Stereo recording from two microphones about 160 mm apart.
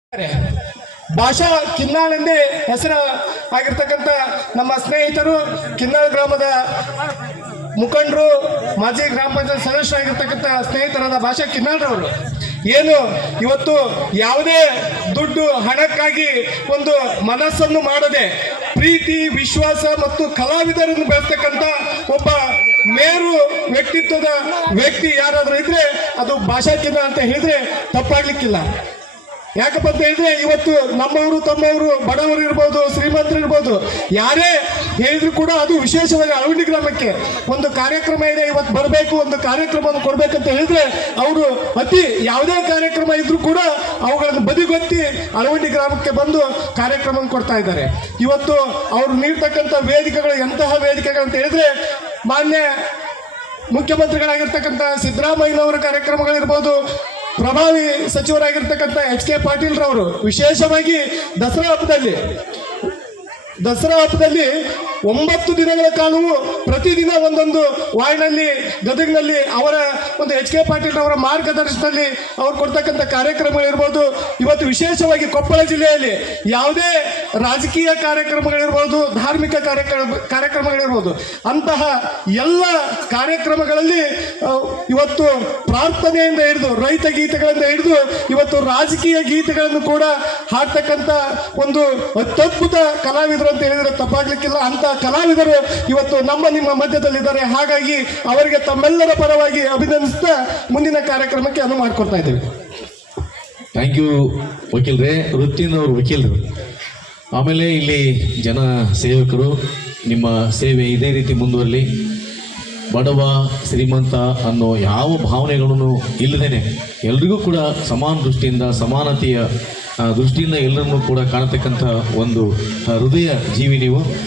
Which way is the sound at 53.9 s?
25° left (ahead or behind).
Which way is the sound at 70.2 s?
25° left (ahead or behind).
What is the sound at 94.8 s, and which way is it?
A man's voice, 25° left (ahead or behind).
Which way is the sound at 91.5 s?
25° left (ahead or behind).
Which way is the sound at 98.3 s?
25° left (ahead or behind).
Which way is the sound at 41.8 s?
25° left (ahead or behind).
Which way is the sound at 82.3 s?
25° left (ahead or behind).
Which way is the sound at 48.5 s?
25° left (ahead or behind).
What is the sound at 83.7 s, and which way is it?
A man's voice, 25° left (ahead or behind).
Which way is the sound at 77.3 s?
25° left (ahead or behind).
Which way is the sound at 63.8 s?
25° left (ahead or behind).